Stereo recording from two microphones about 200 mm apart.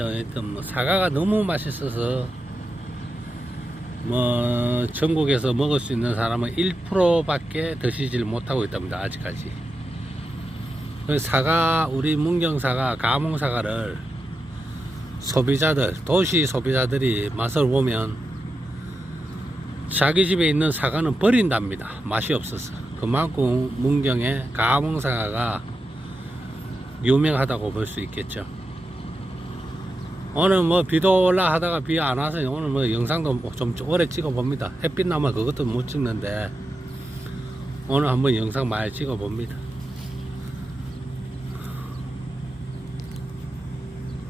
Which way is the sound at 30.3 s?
10° right (ahead or behind).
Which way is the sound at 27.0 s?
5° right (ahead or behind).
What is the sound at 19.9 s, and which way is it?
Speech, 5° right (ahead or behind).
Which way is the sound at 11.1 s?
10° right (ahead or behind).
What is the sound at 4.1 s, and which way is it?
Speech, 10° right (ahead or behind).